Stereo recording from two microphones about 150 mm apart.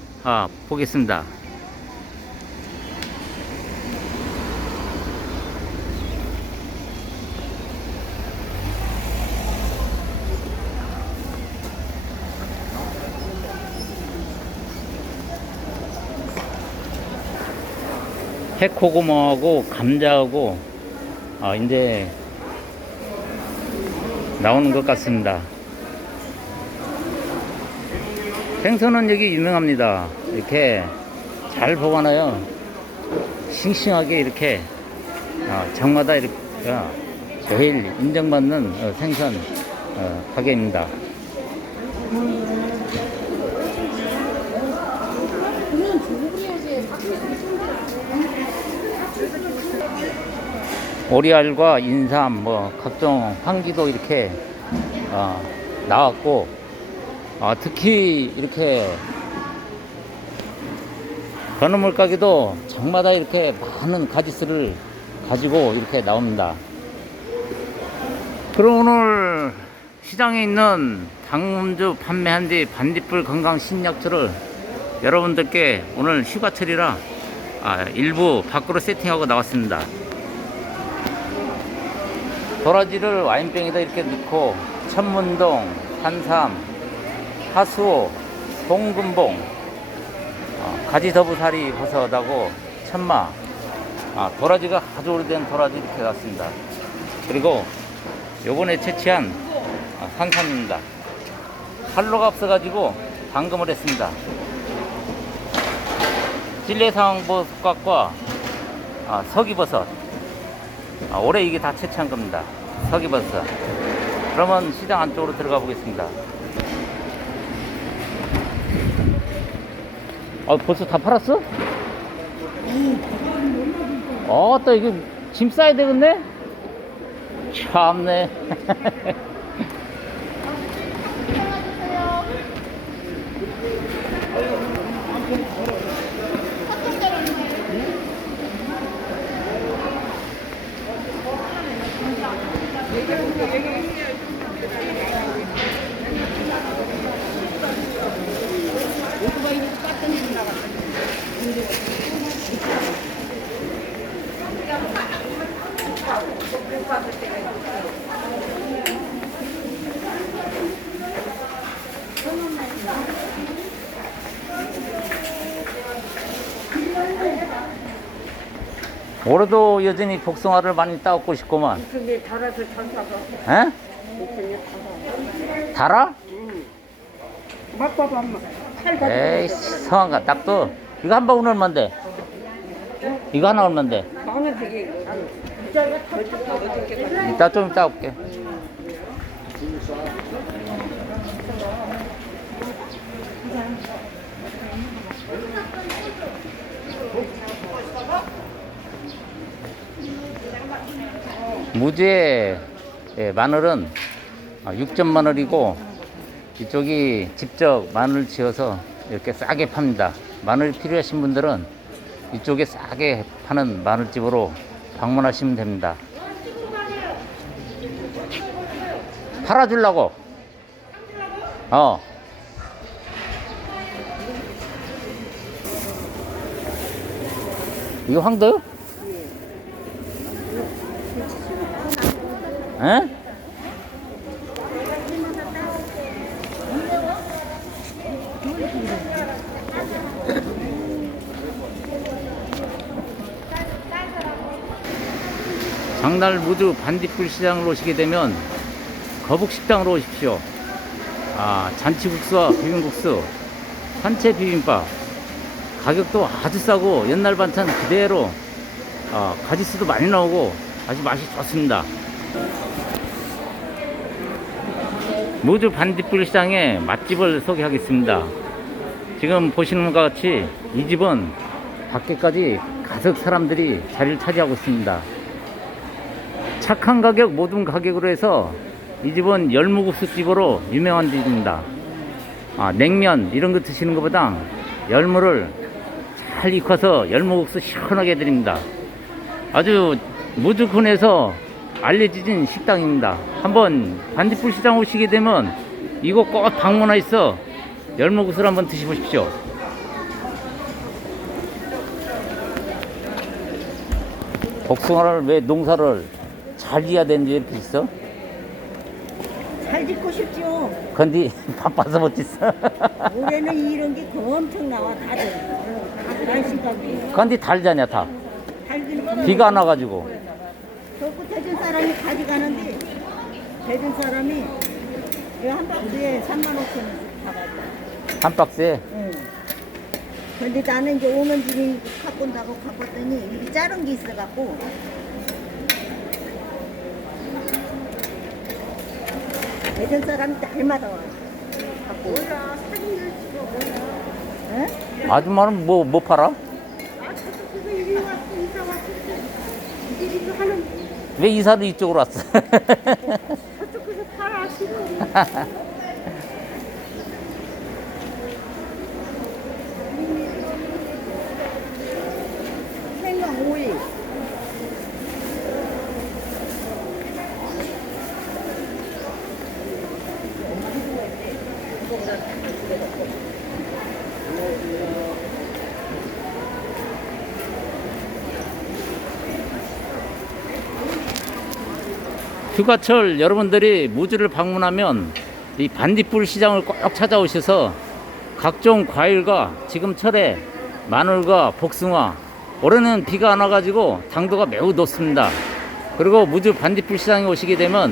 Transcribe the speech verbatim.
아, 보겠습니다. 해코고모하고 감자하고 아, 이제 나오는 것 같습니다. 생선은 여기 유명합니다. 이렇게 잘 보관해요. 싱싱하게 이렇게 아, 장마다 이렇게 아, 제일 인정받는 어, 생선 어, 가게입니다. 오리알과 인삼, 뭐 각종 황기도 이렇게 어, 나왔고, 어, 특히 이렇게 건어물 가게도 장마다 이렇게 많은 가지수를 가지고 이렇게 나옵니다. 그럼 오늘 시장에 있는 당금주 판매한 뒤 반딧불 건강 신약초를 여러분들께 오늘 휴가철이라 아, 일부 밖으로 세팅하고 나왔습니다. 도라지를 와인병에다 이렇게 넣고 천문동, 산삼, 하수오, 송금봉, 어, 가지더부사리 버섯하고 천마, 아, 도라지가 아주 오래된 도라지 이렇게 놨습니다. 그리고 요번에 채취한 아, 산삼입니다. 칼로가 없어가지고 방금을 했습니다. 찔레상버섯과 아, 서기버섯, 아, 올해 이게 다 채취한 겁니다. 서기버섯. 그러면 시장 안쪽으로 들어가 보겠습니다. 아, 벌써 다 팔았어? 아, 또 이게 짐 싸야 되겠네? 참네. 올해도 여전히 복숭아를 많이 따먹고 싶구만. 근데 달아서 잘 사가. 에? 달아? 응. 맛봐봐 한번. 에이씨, 성한가. 낙도. 이거 한 바구니 얼만데? 이거 하나 얼만데? 나는 되게. 이따 좀 이따 올게. 무지의 예, 마늘은 육 점 마늘이고 이쪽이 직접 마늘을 지어서 이렇게 싸게 팝니다. 마늘 필요하신 분들은 이쪽에 싸게 파는 마늘집으로 방문하시면 됩니다. 팔아주려고. 어. 이거 황도요? 예? 장날 무주 반딧불 시장을 오시게 되면 거북식당으로 오십시오. 아, 잔치국수와 비빔국수, 산채 비빔밥, 가격도 아주 싸고 옛날 반찬 그대로, 어, 가지수도 많이 나오고 아주 맛이 좋습니다. 무주 반딧불 시장의 맛집을 소개하겠습니다. 지금 보시는 것과 같이 이 집은 밖에까지 가득 사람들이 자리를 차지하고 있습니다. 착한 가격, 모든 가격으로 해서 이 집은 열무국수집으로 유명한 집입니다. 아, 냉면 이런 거 드시는 것보다 열무를 잘 익혀서 열무국수 시원하게 드립니다. 아주 무주군에서 알려진 식당입니다. 한번 반딧불 시장 오시게 되면 이곳 꼭 방문하셔서 열무국수를 한번 드셔보십시오. 복숭아를 왜 농사를 잘 지어야 되는지 이렇게 있어? 잘 짓고 싶죠. 근데 바빠서 못 짓어. 올해는 이런 게 엄청 나와 다들. 날씨가. 근데 달잖냐 다. 달기는 비가 안 와가지고. 저거 대전 사람이 가져가는데 대전 사람이 이거 한 박스에 삼만 오천 원씩 다 가져. 한 박스에? 응. 근데 나는 이제 오는 집이 갖고 온다고 갖고 왔더니 이게 자른 게 있어갖고. 대전 사람이 날마다 와. 갖고. 몰라, 사진을 찍어, 몰라. 응? 아줌마는 뭐, 뭐 팔아? 아, 저도 이리 왔어, 이사 왔을 때. 이리도 하는. 왜 이사를 이쪽으로 왔어? 저쪽에서 팔아, 지금. 생강 오이. 휴가철 여러분들이 무주를 방문하면 이 반딧불 시장을 꼭 찾아오셔서 각종 과일과 지금 철에 마늘과 복숭아, 올해는 비가 안 와가지고 당도가 매우 높습니다. 그리고 무주 반딧불 시장에 오시게 되면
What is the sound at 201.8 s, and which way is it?
Speech, 5° left (ahead or behind).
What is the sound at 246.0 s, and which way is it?
Speech, 5° left (ahead or behind).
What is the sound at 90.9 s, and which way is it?
Speech, 10° left (ahead or behind).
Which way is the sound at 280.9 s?
15° left (ahead or behind).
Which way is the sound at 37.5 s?
25° left (ahead or behind).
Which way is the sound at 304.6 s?
15° right (ahead or behind).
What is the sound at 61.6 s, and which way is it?
A man's voice, 15° left (ahead or behind).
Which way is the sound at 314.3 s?
40° right (ahead or behind).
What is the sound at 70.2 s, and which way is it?
Speech, 10° left (ahead or behind).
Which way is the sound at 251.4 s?
10° left (ahead or behind).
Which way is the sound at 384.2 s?
5° right (ahead or behind).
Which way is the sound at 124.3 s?
25° left (ahead or behind).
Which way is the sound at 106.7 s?
5° left (ahead or behind).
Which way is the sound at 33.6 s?
25° left (ahead or behind).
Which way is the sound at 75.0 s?
15° left (ahead or behind).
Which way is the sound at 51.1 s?
15° left (ahead or behind).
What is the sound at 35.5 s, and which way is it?
Speech, 20° left (ahead or behind).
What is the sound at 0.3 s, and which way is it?
Speech, 10° left (ahead or behind).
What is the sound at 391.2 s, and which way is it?
A man's voice, centre (ahead or behind).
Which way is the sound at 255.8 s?
5° left (ahead or behind).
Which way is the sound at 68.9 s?
10° left (ahead or behind).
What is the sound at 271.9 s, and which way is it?
A man's voice, 25° left (ahead or behind).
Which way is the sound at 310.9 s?
15° right (ahead or behind).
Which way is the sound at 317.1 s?
10° right (ahead or behind).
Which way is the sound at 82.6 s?
5° left (ahead or behind).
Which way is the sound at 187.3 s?
20° left (ahead or behind).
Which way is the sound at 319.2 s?
10° right (ahead or behind).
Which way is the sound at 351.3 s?
10° left (ahead or behind).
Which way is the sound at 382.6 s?
Centre (ahead or behind).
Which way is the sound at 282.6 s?
10° left (ahead or behind).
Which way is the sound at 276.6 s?
20° left (ahead or behind).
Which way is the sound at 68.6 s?
30° left (ahead or behind).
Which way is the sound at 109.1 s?
10° left (ahead or behind).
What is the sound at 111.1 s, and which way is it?
Speech, 10° left (ahead or behind).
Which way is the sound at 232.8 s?
20° right (ahead or behind).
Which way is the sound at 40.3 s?
20° left (ahead or behind).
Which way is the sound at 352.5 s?
15° right (ahead or behind).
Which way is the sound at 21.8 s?
20° left (ahead or behind).